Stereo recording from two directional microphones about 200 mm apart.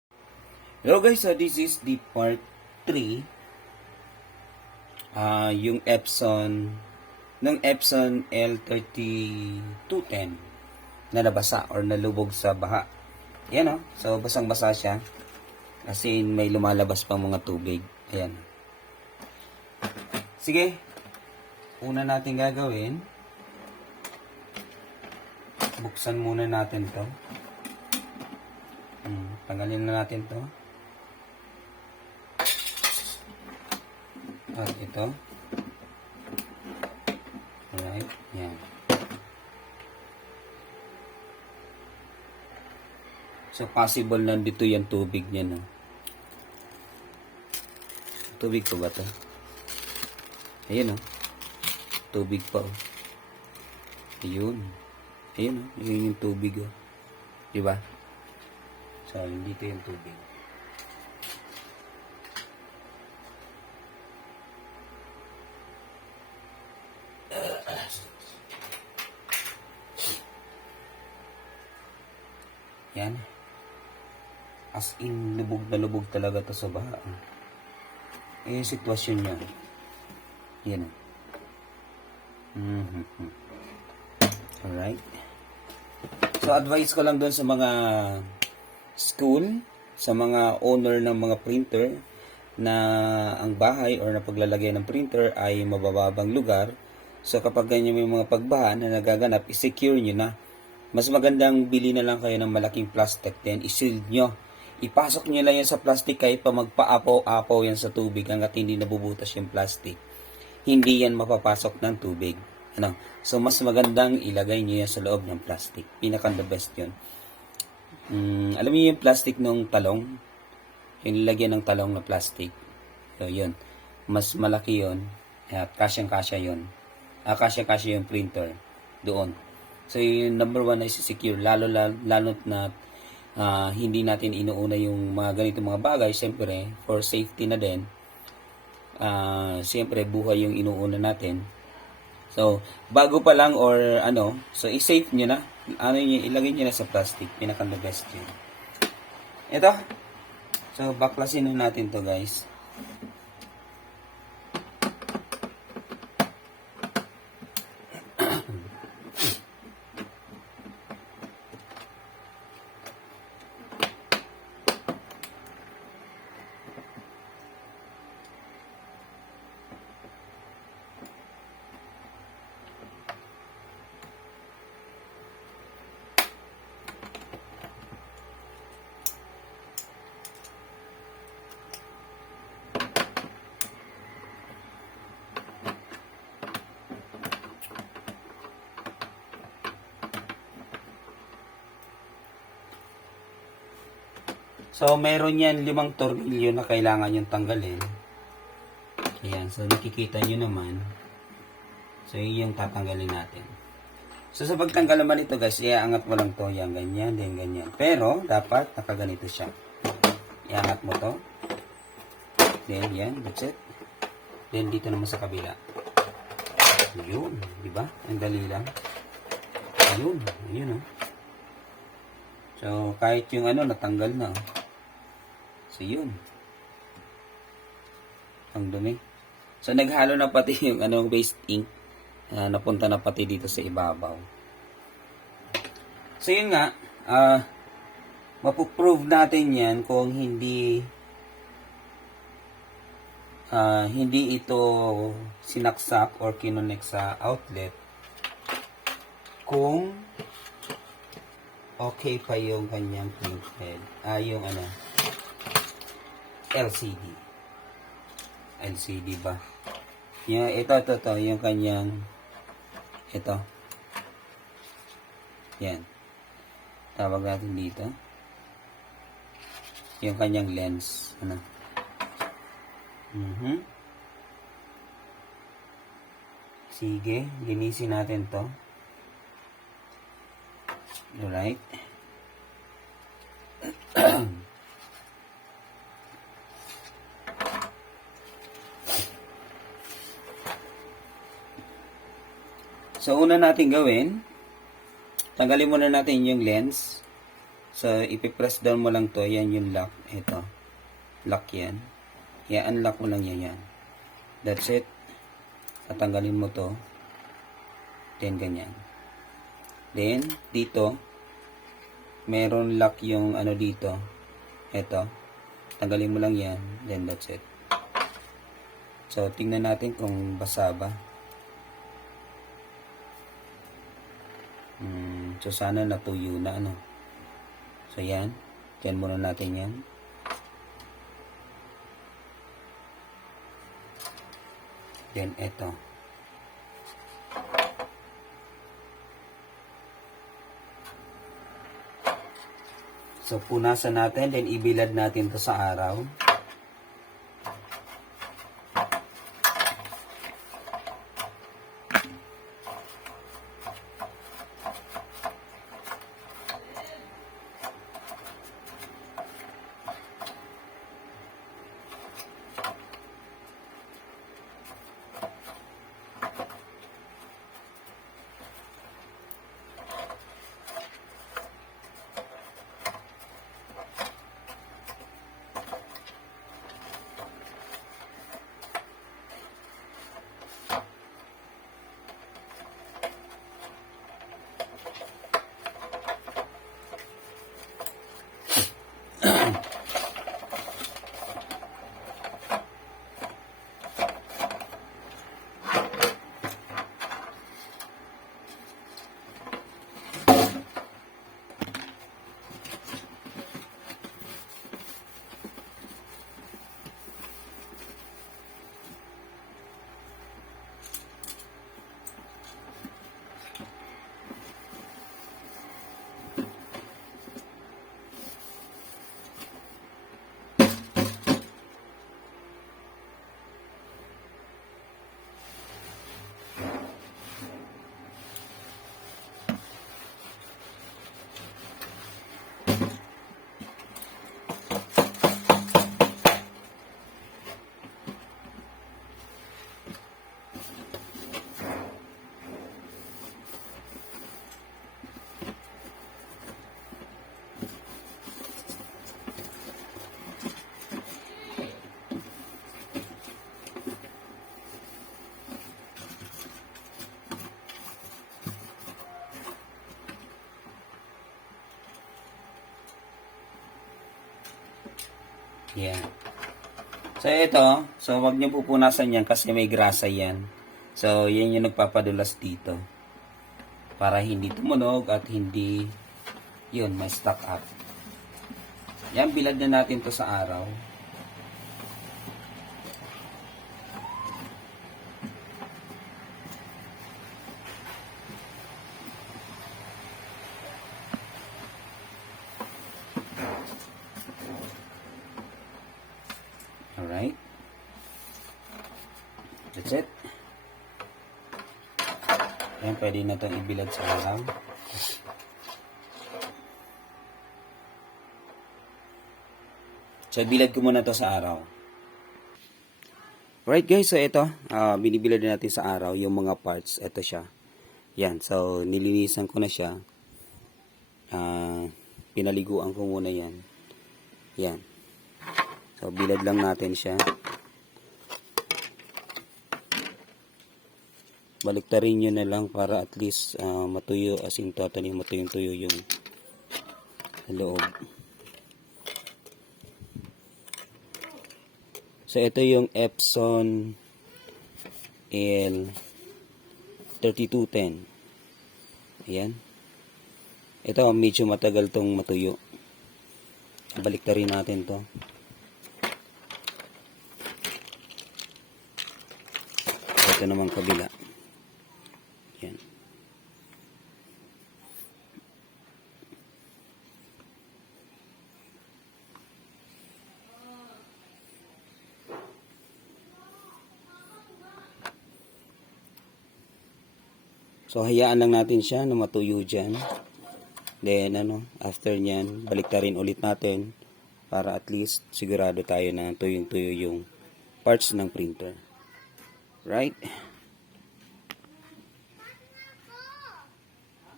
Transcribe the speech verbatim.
Hello guys, so this is the part three. Uh, yung Epson, ng Epson L thirty-two ten na nabasa or nalubog sa baha. Yan o, oh. So basang-basa siya. Kasi may lumalabas pang mga tubig. Ayan. Sige, una natin gagawin, buksan muna natin to. Hmm, tanggalin na natin to. At ito. Alright, yan. So, possible nandito yung tubig niya, no? Tubig ko ba ito? Ayun, no? Tubig pa, oh. Ayun. Ayun, no? Ayun yung tubig, oh. Diba? So, dito yung tubig. Yan. As in, lubog na lubog talaga to sa baha. Eh, yung sitwasyon niya. Yan. Mm-hmm. Alright. So, advice ko lang doon sa mga school, sa mga owner ng mga printer, na ang bahay or na paglalagay ng printer ay mabababang lugar. So, kapag ganyan may mga pagbaha na nagaganap, i-secure nyo na. Mas magandang bili na lang kayo ng malaking plastic, then i-shield nyo. Ipasok nyo lang yan sa plastic kahit pa magpa-apaw-apaw yan sa tubig hanggat hindi nabubutas yung plastic. Hindi yan mapapasok ng tubig. Ano? So, mas magandang ilagay nyo yan sa loob ng plastic. Pinaka the best yun. Um, alam niyo yung plastic ng talong? Yung nilagyan ng talong na plastic. So, yun. Mas malaki yun. Uh, kasyang-kasya yun. Uh, kasyang-kasya yung printer. Doon. So, yung number one is secure. Lalo, lalo, lalo na uh, hindi natin inuuna yung mga ganitong mga bagay. Siyempre, for safety na din. Uh, siyempre, buhay yung inuuna natin. So, bago pa lang or ano, so i-save nyo na. Ano nyo, ilagay nyo na sa plastic. Pinaka the best yun. Ito. So, baklasin na natin to guys. So, meron yan limang tornilyo na kailangan yung tanggalin. Ayan. So, nakikita nyo naman. So, yun yung tatanggalin natin. So, sa pagtanggal naman ito, guys, iaangat mo lang to. Yan, ganyan, din, ganyan. Pero, dapat nakaganito siya. Iangat mo to. Then, yan. That's it. Then, dito naman sa kabila. Yun. Diba? Ang dali lang. Ayun. Ayun, oh. So, kahit yung ano, natanggal na, oh. So, yun. Ang dumi. So, naghalo na pati yung ano, waste ink. Uh, napunta na pati dito sa ibabaw. So, yun nga. Uh, mapuprove natin yan kung hindi uh, hindi ito sinaksak or kinonek sa outlet. Kung okay pa yung kanyang printhead. Ah, yung ano, L C D. L C D ba? Yung, ito, ito, ito. Yung kanyang, ito. Yan. Tawag natin dito. Yung kanyang lens. Ano? Mm-hmm. Sige. Linisin natin to. Alright. So, una natin gawin, tanggalin muna natin yung lens. So, ipipress down mo lang to. Yan yung lock. Ito. lock yan. I-unlock mo lang yan yan. That's it. Tatanggalin mo to. Then, ganyan. Then, dito, meron lock yung ano dito. Ito. Tanggalin mo lang yan. Then, that's it. So, tingnan natin kung basa ba. Hmm, so, sana natuyo na, ano. So, yan. Tingnan muna natin yan. Then, ito. So, punasan natin. Then, ibilad natin to sa araw. Yan. So, ito. So, wag niyo pupunasan yan kasi may grasa yan. So, yan yung nagpapadulas dito. Para hindi tumunog at hindi yun, may stock up. Yan, bilad na natin to sa araw. Alright. That's it. Ayan, pwede na itong ibilad sa araw. So, bilad ko muna ito sa araw. Alright guys, so ito, uh, binibilad natin sa araw yung mga parts. Ito siya. Yan, so nilinisan ko na siya. Uh, pinaliguan ko muna yan. Yan. So, bilad lang natin siya. Baliktarin nyo na lang para at least uh, matuyo, as in totally matuyong-tuyo yung loob. So, ito yung Epson L thirty-two ten. Ayan. Ito, medyo matagal tong matuyo. Baliktarin natin to. Ito naman kabila. Yan. So, hayaan lang natin siya na matuyo dyan. Then, ano, after nyan, baliktarin ulit natin para at least sigurado tayo na tuyong-tuyo yung parts ng printer. Right?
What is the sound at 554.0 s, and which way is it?
Speech, 40° left (ahead or behind).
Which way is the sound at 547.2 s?
35° left (ahead or behind).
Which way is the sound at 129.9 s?
30° right (ahead or behind).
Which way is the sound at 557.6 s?
35° left (ahead or behind).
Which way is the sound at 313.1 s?
25° right (ahead or behind).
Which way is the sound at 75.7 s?
15° right (ahead or behind).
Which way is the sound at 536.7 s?
30° left (ahead or behind).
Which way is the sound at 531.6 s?
25° left (ahead or behind).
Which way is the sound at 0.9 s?
40° right (ahead or behind).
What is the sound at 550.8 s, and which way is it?
Speech, 40° left (ahead or behind).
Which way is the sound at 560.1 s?
45° left (ahead or behind).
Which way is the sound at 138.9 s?
30° right (ahead or behind).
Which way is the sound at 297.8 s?
30° right (ahead or behind).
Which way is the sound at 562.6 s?
40° left (ahead or behind).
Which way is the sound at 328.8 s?
15° right (ahead or behind).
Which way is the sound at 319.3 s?
25° right (ahead or behind).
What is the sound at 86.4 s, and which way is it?
Speech, 15° right (ahead or behind).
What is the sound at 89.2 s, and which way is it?
Speech, 30° right (ahead or behind).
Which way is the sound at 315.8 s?
30° right (ahead or behind).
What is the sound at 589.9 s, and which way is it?
Speech, 5° left (ahead or behind).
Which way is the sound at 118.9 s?
30° right (ahead or behind).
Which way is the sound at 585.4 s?
30° left (ahead or behind).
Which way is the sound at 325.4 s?
30° right (ahead or behind).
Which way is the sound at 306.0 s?
25° right (ahead or behind).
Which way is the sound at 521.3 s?
30° left (ahead or behind).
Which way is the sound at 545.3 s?
40° left (ahead or behind).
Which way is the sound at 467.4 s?
25° right (ahead or behind).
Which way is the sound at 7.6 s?
40° right (ahead or behind).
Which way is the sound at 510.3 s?
30° right (ahead or behind).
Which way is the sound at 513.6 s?
5° left (ahead or behind).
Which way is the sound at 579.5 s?
40° left (ahead or behind).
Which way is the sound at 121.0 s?
30° right (ahead or behind).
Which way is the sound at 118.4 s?
25° right (ahead or behind).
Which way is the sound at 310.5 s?
25° right (ahead or behind).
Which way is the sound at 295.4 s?
25° right (ahead or behind).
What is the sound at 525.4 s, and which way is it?
Speech, 10° left (ahead or behind).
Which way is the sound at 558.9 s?
10° left (ahead or behind).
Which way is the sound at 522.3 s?
25° left (ahead or behind).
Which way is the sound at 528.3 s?
15° left (ahead or behind).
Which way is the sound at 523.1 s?
20° left (ahead or behind).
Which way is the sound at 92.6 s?
30° right (ahead or behind).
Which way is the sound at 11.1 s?
20° right (ahead or behind).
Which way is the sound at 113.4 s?
30° right (ahead or behind).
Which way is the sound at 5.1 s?
30° right (ahead or behind).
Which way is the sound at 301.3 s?
30° right (ahead or behind).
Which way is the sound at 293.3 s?
25° right (ahead or behind).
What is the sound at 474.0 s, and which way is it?
Speech, 30° right (ahead or behind).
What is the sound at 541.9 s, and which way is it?
Speech, 35° left (ahead or behind).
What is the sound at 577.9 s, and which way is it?
Speech, 35° left (ahead or behind).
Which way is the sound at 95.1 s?
30° right (ahead or behind).